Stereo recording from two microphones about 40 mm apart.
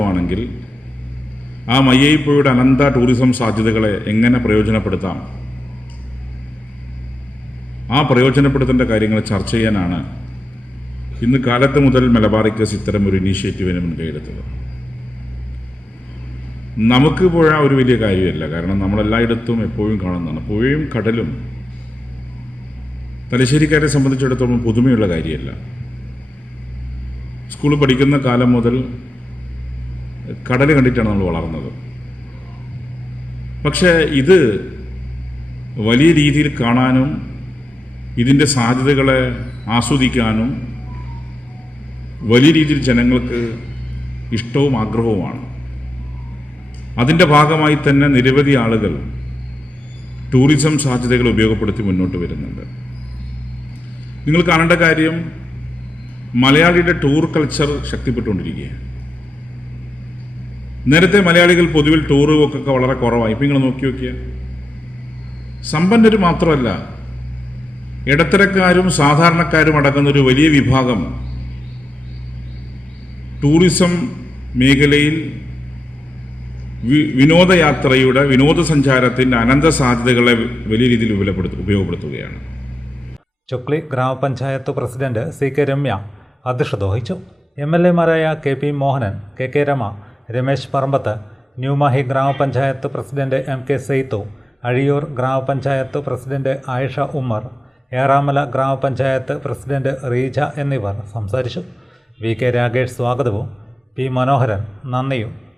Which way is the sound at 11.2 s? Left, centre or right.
Left.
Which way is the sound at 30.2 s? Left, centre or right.
Left.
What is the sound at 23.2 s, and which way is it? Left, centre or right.
A man's voice, left.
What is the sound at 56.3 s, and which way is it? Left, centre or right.
A man's voice, left.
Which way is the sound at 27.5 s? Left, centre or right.
Left.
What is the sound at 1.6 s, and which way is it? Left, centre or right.
A man's voice, left.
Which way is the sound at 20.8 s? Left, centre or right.
Left.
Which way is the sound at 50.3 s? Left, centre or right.
Left.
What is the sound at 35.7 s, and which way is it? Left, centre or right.
A man's voice, left.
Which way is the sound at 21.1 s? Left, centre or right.
Left.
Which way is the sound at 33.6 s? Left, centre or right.
Left.